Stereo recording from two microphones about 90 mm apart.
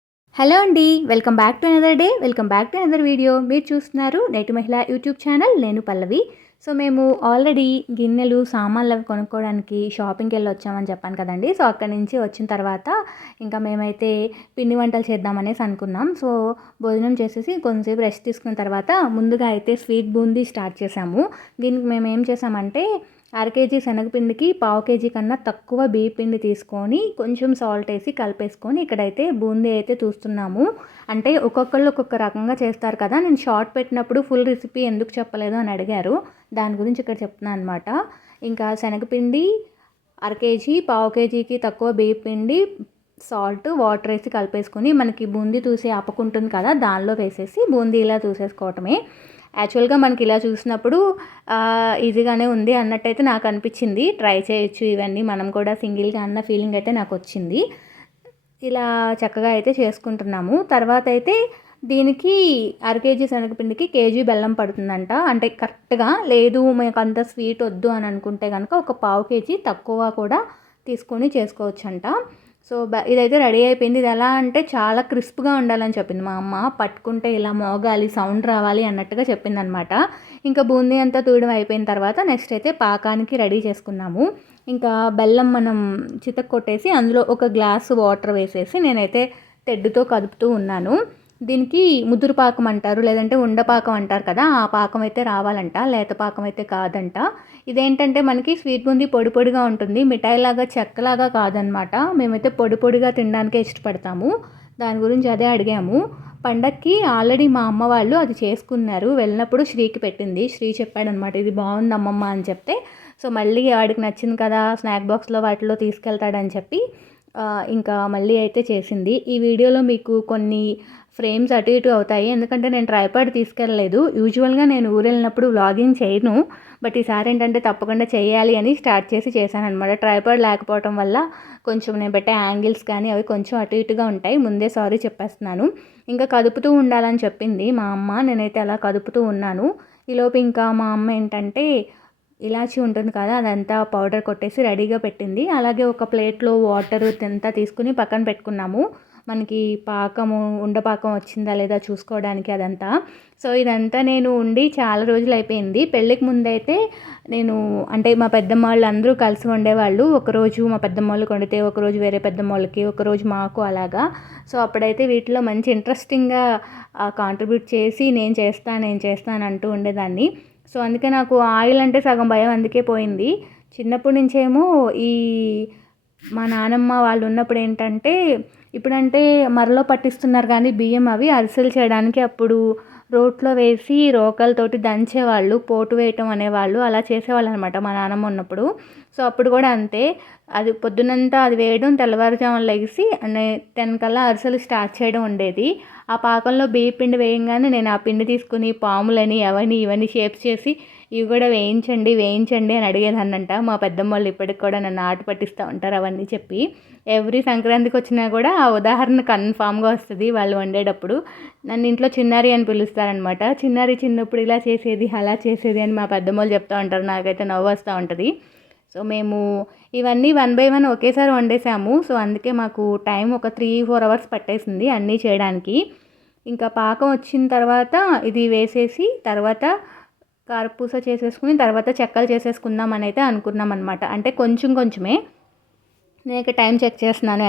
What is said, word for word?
Hello అండి, welcome back to another day, welcome back to another video. మీరు చూస్తున్నారు నేటి మహిళ యూట్యూబ్ ఛానల్. నేను పల్లవి. సో మేము ఆల్రెడీ గిన్నెలు సామాన్లు అవి కొనుక్కోవడానికి షాపింగ్కి వెళ్ళి వచ్చామని చెప్పాను కదండి. సో అక్కడి నుంచి వచ్చిన తర్వాత ఇంకా మేమైతే పిండి వంటలు చేద్దామనేసి అనుకున్నాం. సో భోజనం చేసేసి కొంచెంసేపు రెస్ట్ తీసుకున్న తర్వాత ముందుగా అయితే స్వీట్ బూందీ స్టార్ట్ చేసాము. దీనికి మేము ఏం చేసామంటే అర కేజీ శనగపిండికి పావు కేజీ కన్నా తక్కువ బియ్య పిండి తీసుకొని కొంచెం సాల్ట్ వేసి కలిపేసుకొని ఇక్కడైతే బూందీ అయితే చూస్తున్నాము. అంటే ఒక్కొక్కళ్ళు ఒక్కొక్క రకంగా చేస్తారు కదా. నేను షార్ట్ పెట్టినప్పుడు ఫుల్ రెసిపీ ఎందుకు చెప్పలేదు అని అడిగారు. దాని గురించి ఇక్కడ చెప్తున్నాను అనమాట. ఇంకా శనగపిండి అర కేజీ, పావు కేజీకి తక్కువ బియ్య పిండి, సాల్ట్, వాటర్ వేసి కలిపేసుకొని మనకి బూందీ చూసి ఆపుకుంటుంది కదా, దానిలో వేసేసి బూందీ ఇలా చూసేసుకోవటమే. యాక్చువల్గా మనకి ఇలా చూసినప్పుడు ఈజీగానే ఉంది అన్నట్టయితే నాకు అనిపించింది. ట్రై చేయొచ్చు ఇవన్నీ మనం కూడా సింగిల్గా అన్న ఫీలింగ్ అయితే నాకు వచ్చింది. ఇలా చక్కగా అయితే చేసుకుంటున్నాము. తర్వాత అయితే దీనికి అర కేజీ శనగపిండికి కేజీ బెల్లం పడుతుందంట. అంటే కరెక్ట్గా లేదు మీకు అంత స్వీట్ వద్దు అని అనుకుంటే కనుక ఒక పావు కేజీ తక్కువ కూడా తీసుకొని చేసుకోవచ్చంట. సో ఇదైతే రెడీ అయిపోయింది. ఇది ఎలా అంటే చాలా క్రిస్ప్గా ఉండాలని చెప్పింది మా అమ్మ. పట్టుకుంటే ఇలా మోగాలి, సౌండ్ రావాలి అన్నట్టుగా చెప్పిందనమాట. ఇంకా బూందీ అంతా తూయడం అయిపోయిన తర్వాత నెక్స్ట్ అయితే పాకానికి రెడీ చేసుకున్నాము. ఇంకా బెల్లం మనం చితక్ కొట్టేసి అందులో ఒక గ్లాసు వాటర్ వేసేసి నేనైతే తెడ్డుతో కదుపుతూ ఉన్నాను. దీనికి ముదురు పాకం అంటారు, లేదంటే ఉండపాకం అంటారు కదా, ఆ పాకం అయితే రావాలంట, లేత పాకం అయితే కాదంట. ఇదేంటంటే మనకి స్వీట్ బూందీ పొడి పొడిగా ఉంటుంది, మిఠాయిలాగా చెక్కలాగా కాదనమాట. మేమైతే పొడి పొడిగా తినడానికే ఇష్టపడతాము. దాని గురించి అదే అడిగాము. పండక్కి ఆల్రెడీ మా అమ్మ వాళ్ళు అది చేసుకున్నారు. వెళ్ళినప్పుడు శ్రీకి పెట్టింది. శ్రీ చెప్పాడనమాట ఇది బాగుంది అమ్మమ్మ అని చెప్తే, సో మళ్ళీ వాడికి నచ్చింది కదా స్నాక్ బాక్స్లో వాటిలో తీసుకెళ్తాడని చెప్పి ఇంకా మళ్ళీ అయితే చేసింది. ఈ వీడియోలో మీకు కొన్ని ఫ్రేమ్స్ అటు ఇటు అవుతాయి, ఎందుకంటే నేను ట్రైపాడ్ తీసుకెళ్ళలేదు. యూజువల్గా నేను ఊరు వెళ్ళినప్పుడు వ్లాగింగ్ చేయను, బట్ ఈసారి ఏంటంటే తప్పకుండా చేయాలి అని స్టార్ట్ చేసి చేశాను అనమాట. ట్రైపాడ్ లేకపోవడం వల్ల కొంచెం నేను పెట్టే యాంగిల్స్ కానీ అవి కొంచెం అటు ఇటుగా ఉంటాయి. ముందే సారీ చెప్పేస్తున్నాను. ఇంకా కదుపుతూ ఉండాలని చెప్పింది మా అమ్మ. నేనైతే అలా కదుపుతూ ఉన్నాను. ఈలోపు ఇంకా మా అమ్మ ఏంటంటే ఇలాచి ఉంటుంది కదా, అదంతా పౌడర్ కొట్టేసి రెడీగా పెట్టింది. అలాగే ఒక ప్లేట్లో వాటర్ అంతా తీసుకుని పక్కన పెట్టుకున్నాము. మనకి పాకము ఉండపాకం వచ్చిందా లేదా చూసుకోవడానికి అదంతా. సో ఇదంతా నేను ఉండి చాలా రోజులు అయిపోయింది. పెళ్ళికి ముందైతే నేను అంటే మా పెద్దమ్మ వాళ్ళు అందరూ కలిసి ఉండేవాళ్ళు. ఒకరోజు మా పెద్దమ్మ వాళ్ళకి వండితే ఒకరోజు వేరే పెద్దమ్మ వాళ్ళకి, ఒకరోజు మాకు అలాగా. సో అప్పుడైతే వీటిలో మంచి ఇంట్రెస్టింగ్గా కాంట్రిబ్యూట్ చేసి నేను చేస్తాను నేను చేస్తాను అంటూ ఉండేదాన్ని. సో అందుకే నాకు ఆయిల్ అంటే సగం భయం అందుకే పోయింది. చిన్నప్పటి నుంచేమో ఈ మా నానమ్మ వాళ్ళు ఉన్నప్పుడు ఏంటంటే ఇప్పుడంటే మరలో పట్టిస్తున్నారు కానీ బియ్యం అవి అరిసెలు చేయడానికి అప్పుడు రోట్లో వేసి రోకలతోటి దంచేవాళ్ళు, పోటు వేయటం అనేవాళ్ళు, అలా చేసేవాళ్ళు అనమాట మా నానమ్మ ఉన్నప్పుడు. సో అప్పుడు కూడా అంతే, అది పొద్దునంతా అది వేయడం, తెల్లవారుజామున లెగిసి టెన్ కల్లా అరిసెలు స్టార్ట్ చేయడం ఉండేది. ఆ పాకంలో బియ్య పిండి వేయంగానే నేను ఆ పిండి తీసుకుని పాములని అవన్నీ ఇవన్నీ షేప్స్ చేసి ఇవి కూడా వేయించండి వేయించండి అని అడిగేదాన్నంట. మా పెద్దమ్మ వాళ్ళు ఇప్పటికి కూడా నన్ను ఆట పట్టిస్తూ ఉంటారు అవన్నీ చెప్పి. ఎవ్రీ సంక్రాంతికి వచ్చినా కూడా ఆ ఉదాహరణ కన్ఫామ్గా వస్తుంది వాళ్ళు వండేటప్పుడు. నన్ను ఇంట్లో చిన్నారి అని పిలుస్తారనమాట. చిన్నారి చిన్నప్పుడు ఇలా చేసేది అలా చేసేది అని మా పెద్దమ్మ వాళ్ళు చెప్తూ ఉంటారు. నాకైతే నవ్వు వస్తూ ఉంటుంది. సో మేము ఇవన్నీ వన్ బై వన్ ఒకేసారి వండేసాము. సో అందుకే మాకు టైం ఒక త్రీ ఫోర్ అవర్స్ పట్టేసింది అన్నీ చేయడానికి. ఇంకా పాకం వచ్చిన తర్వాత ఇది వేసేసి తర్వాత కారపూస చేసేసుకుని తర్వాత చెక్కలు చేసేసుకుందాం అని అయితే అనుకున్నాం అనమాట. అంటే కొంచెం కొంచెమే. నేను ఇక టైం చెక్ చేస్తున్నాను.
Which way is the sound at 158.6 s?
20° left (ahead or behind).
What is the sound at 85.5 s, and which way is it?
A woman's voice, 35° left (ahead or behind).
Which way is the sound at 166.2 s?
35° left (ahead or behind).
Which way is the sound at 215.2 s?
35° left (ahead or behind).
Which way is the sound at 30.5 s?
15° left (ahead or behind).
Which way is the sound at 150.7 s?
35° left (ahead or behind).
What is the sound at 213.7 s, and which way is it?
A woman's voice, 25° left (ahead or behind).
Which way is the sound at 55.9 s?
40° left (ahead or behind).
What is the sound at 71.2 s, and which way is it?
A woman's voice, 30° left (ahead or behind).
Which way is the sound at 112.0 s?
20° left (ahead or behind).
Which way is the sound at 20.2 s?
50° left (ahead or behind).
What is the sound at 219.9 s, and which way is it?
A woman's voice, 25° left (ahead or behind).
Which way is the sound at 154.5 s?
30° left (ahead or behind).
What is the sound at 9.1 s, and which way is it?
Speech, 35° left (ahead or behind).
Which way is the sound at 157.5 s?
20° left (ahead or behind).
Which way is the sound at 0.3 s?
45° left (ahead or behind).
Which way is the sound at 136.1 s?
30° left (ahead or behind).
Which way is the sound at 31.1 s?
35° left (ahead or behind).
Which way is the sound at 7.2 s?
55° left (ahead or behind).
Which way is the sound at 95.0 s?
30° left (ahead or behind).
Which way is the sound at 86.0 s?
50° left (ahead or behind).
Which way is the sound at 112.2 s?
35° left (ahead or behind).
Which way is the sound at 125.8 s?
20° left (ahead or behind).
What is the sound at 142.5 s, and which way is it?
A woman's voice, 35° left (ahead or behind).